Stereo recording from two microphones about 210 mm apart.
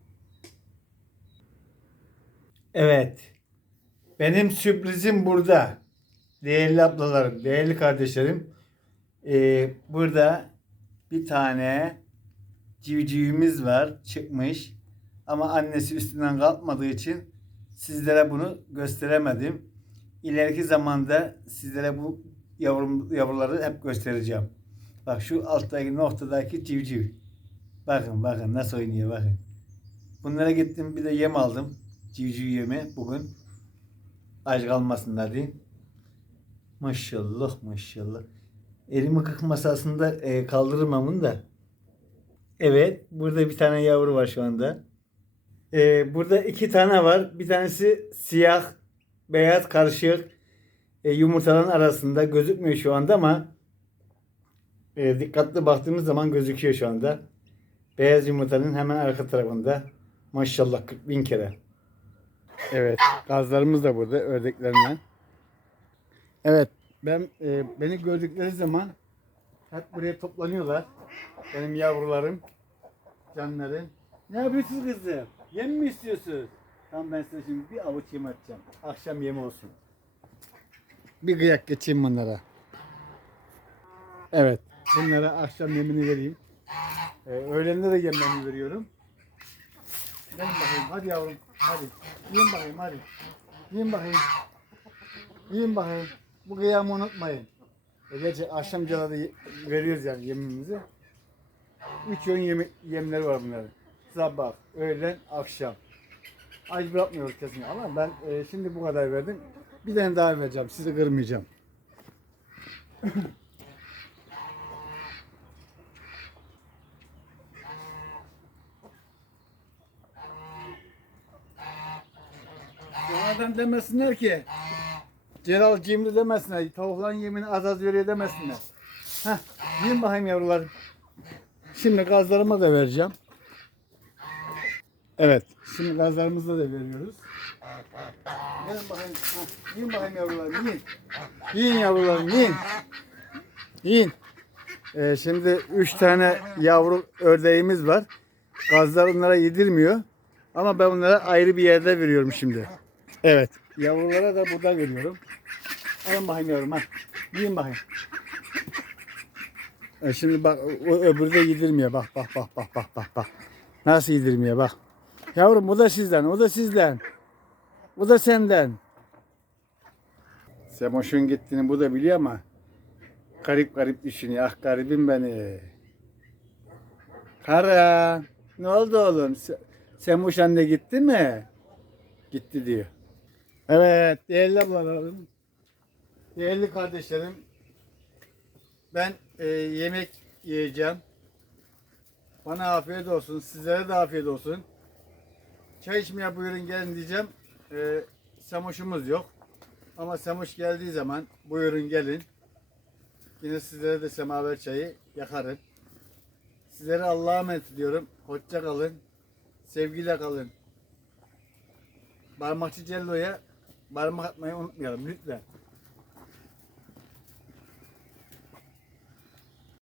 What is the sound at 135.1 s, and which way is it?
Speech, 30° left (ahead or behind).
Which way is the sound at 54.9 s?
10° left (ahead or behind).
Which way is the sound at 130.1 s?
5° right (ahead or behind).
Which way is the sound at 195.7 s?
10° left (ahead or behind).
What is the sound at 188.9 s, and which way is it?
Speech, 10° left (ahead or behind).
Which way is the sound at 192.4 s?
10° left (ahead or behind).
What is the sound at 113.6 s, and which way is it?
Duck, 40° left (ahead or behind).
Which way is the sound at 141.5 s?
10° left (ahead or behind).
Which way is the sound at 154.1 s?
55° left (ahead or behind).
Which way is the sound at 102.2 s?
10° right (ahead or behind).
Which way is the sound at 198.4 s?
5° left (ahead or behind).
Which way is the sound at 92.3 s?
45° left (ahead or behind).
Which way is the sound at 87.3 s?
15° right (ahead or behind).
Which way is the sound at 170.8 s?
5° right (ahead or behind).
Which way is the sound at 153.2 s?
40° left (ahead or behind).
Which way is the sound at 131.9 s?
45° left (ahead or behind).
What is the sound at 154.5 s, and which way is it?
Speech, 45° left (ahead or behind).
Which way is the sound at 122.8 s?
45° left (ahead or behind).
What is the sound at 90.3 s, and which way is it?
Speech, 45° left (ahead or behind).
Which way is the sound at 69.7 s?
15° right (ahead or behind).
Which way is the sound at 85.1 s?
55° right (ahead or behind).